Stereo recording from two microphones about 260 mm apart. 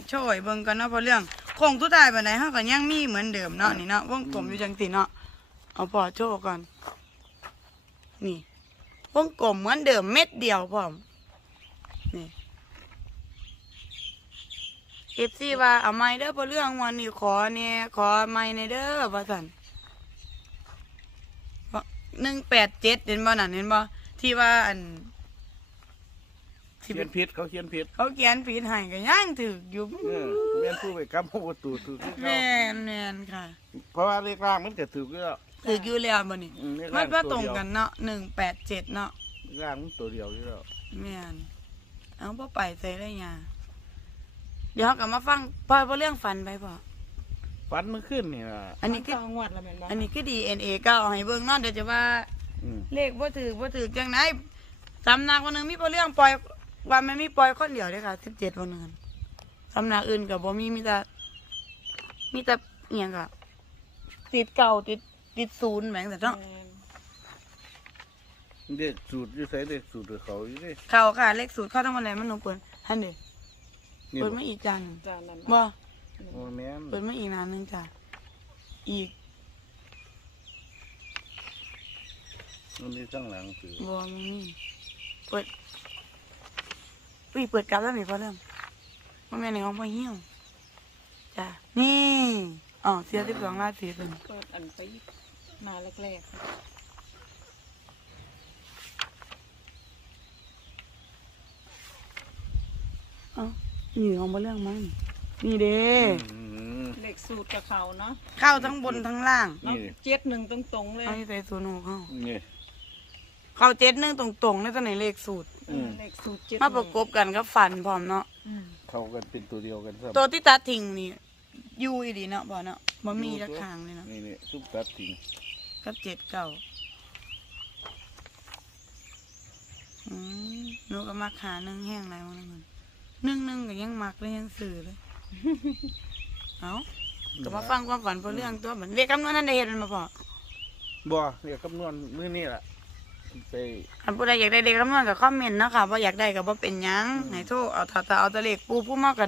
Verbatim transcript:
ช่วยเบิ่งกันเนาะพอเรื่องโค้งทุกท้ายไปไหนฮะก็ยังมีเหมือนเดิมเนาะนี่เนาะวงกลมอยู่จังสิเนาะเอาพอโชว์ก่อนนี่วงกลมเหมือนเดิมเม็ดเดียวพร้อมนี่เอฟซีว่าเอาไม้เด้อพอเรื่องวันนี้ขอเนี่ยขอไม้ในเด้อว่าสั่นหนึ่งแปดเจ็ดเห็นบ่นั่นเห็นบ่ที่ว่าอันเขียนผิดเขาเขียนผิดเขาเขียนผิดให้ก็ย่างถืออยู่แม่นผู้ไปกำผู้ตูถือแม่นแม่นค่ะเพราะว่าเลขล่างมันจะถือแล้วถืออยู่แล้วบ่นี่มันก็ตรงกันเนาะหนึ่งแปดเจ็ดเนาะล่างมันตัวเดียวอยู่แล้วแม่นเอาพ่อไปใส่ได้ยาเดี๋ยวกลับมาฟังพ่อพ่อเรื่องฟันไปพ่อฟันมันขึ้นนี่ล่ะอันนี้คืองวดละแม่นอันนี้คือดีเอ็นเอเก้าให้เบิ่งเนาะเดี๋ยวจะว่าเลขบ่ถือบ่ถือจังไหนสำนักวันนึงมีพ่อเรื่องปล่อยว่ามันมีปล่อยคนเดียวเลยค่ะสิบเจ็ดวันนึงสำนักอื่นกับบ่มีมีแต่มีแต่เอียงกับติดเก่าติดติดศูนย์แบ่งแต่เนาะเด็กสูตรอยู่ใส่เด็กสูตรเขาอยู่ดิเขาค่ะเลขสูตรเขาต้องมาไหนมันหนูเปิดท่านเด็กเปิดไม่อีกจานจานนั้นบ่เปิดไม่อีกนานนึงจ้ะอีกมันมีข้างหลังคือบ่มีเปิดอุ้ยเปิดกลับแล้วมีพอเรื่องว่าแม่ในห้องพ่อเหี้ยวจ้ะนี่อ๋อเสียสิบสองล้านเสียตัวเปิดอันไปนาแรกๆอ๋อนี่ห้องพ่อเรื่องมั้งนี่เด้เลขสูตรกับเขาเนาะเข้าทั้งบนทั้งล่างเจ็ดหนึ่งตรงๆเลยเอาใส่ศูนย์หกเข้าเขาเจ็ดหนึ่งตรงๆในตัวไหนเลขสูตรมาประกบกันก็ฟันพร้อมเนาะเขากันเป็นตัวเดียวกันตัวที่ตัดทิ้งนี่ยูอีดีเนาะบ่เนาะบ่มีระฆังเลยเนาะนี่นี่ซุปตัดทิ้งกับเจ็ดเก่าอืมหนูก็มักขาหนึ่งแห้งอะไรบ้างนะมันหนึ่งหนึ่งก็ยังมักเลยยังสื่อเลยเอาก็มาฟังความฝันพอเรื่องตัวเหมือนเรียกคำนวณนั่นได้เห็นมันมาพอบ่เรียกคำนวณมื้อนี้แหละไปอันผู้ใดอยากได้เลขคำนวณกับคอมเมนต์นะคะว่าอยากได้กับว่าเป็นยังไหนโทษเอาถ้าเอาตะเลขปูผู้มากกระ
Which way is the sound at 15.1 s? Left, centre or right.
Centre.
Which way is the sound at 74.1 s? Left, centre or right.
Centre.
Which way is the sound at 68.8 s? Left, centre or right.
Centre.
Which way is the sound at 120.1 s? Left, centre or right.
Centre.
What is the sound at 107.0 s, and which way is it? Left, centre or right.
Speech, left.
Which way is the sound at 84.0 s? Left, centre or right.
Left.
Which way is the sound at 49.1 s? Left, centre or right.
Left.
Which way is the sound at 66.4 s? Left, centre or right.
Left.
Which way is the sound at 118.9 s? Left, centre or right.
Centre.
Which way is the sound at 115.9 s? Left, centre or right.
Centre.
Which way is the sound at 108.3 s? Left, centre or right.
Centre.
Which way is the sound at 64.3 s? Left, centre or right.
Centre.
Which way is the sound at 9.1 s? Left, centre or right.
Centre.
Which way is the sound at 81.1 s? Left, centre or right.
Centre.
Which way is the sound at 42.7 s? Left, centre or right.
Centre.